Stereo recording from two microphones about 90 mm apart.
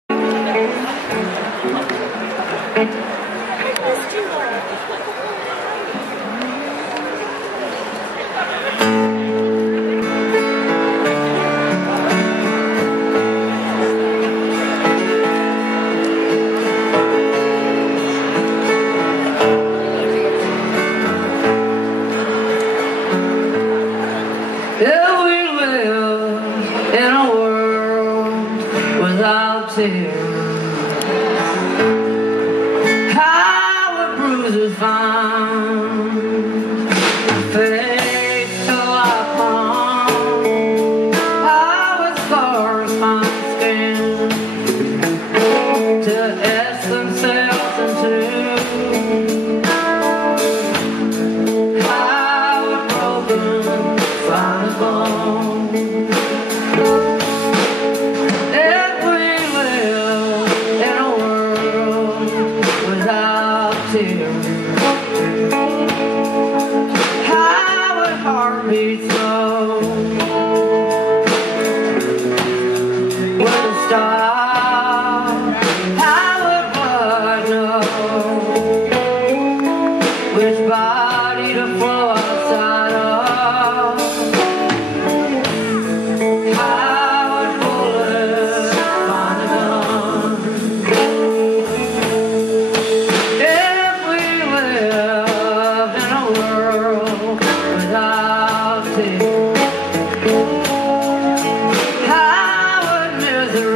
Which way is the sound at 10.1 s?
15° right (ahead or behind).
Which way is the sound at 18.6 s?
15° right (ahead or behind).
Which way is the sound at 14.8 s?
15° right (ahead or behind).